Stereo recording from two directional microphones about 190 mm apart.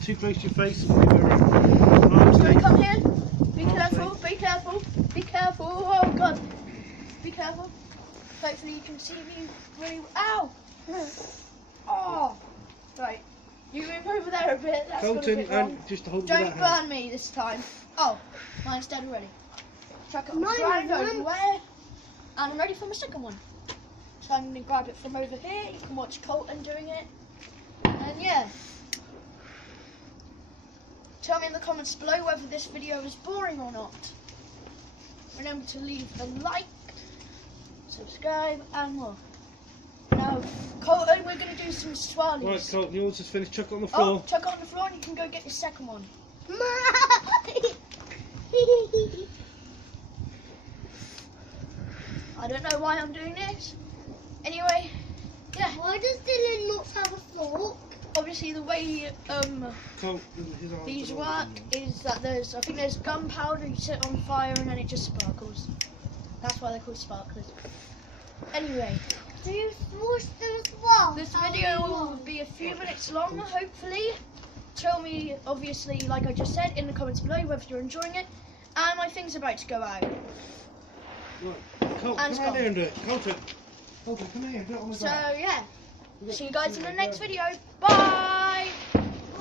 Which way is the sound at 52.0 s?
5° left (ahead or behind).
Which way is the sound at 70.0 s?
45° left (ahead or behind).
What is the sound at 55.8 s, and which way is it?
A child's voice, 45° left (ahead or behind).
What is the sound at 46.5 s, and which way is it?
Goat, 5° left (ahead or behind).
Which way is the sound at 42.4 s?
55° left (ahead or behind).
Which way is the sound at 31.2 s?
40° left (ahead or behind).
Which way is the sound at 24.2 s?
35° left (ahead or behind).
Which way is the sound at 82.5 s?
55° left (ahead or behind).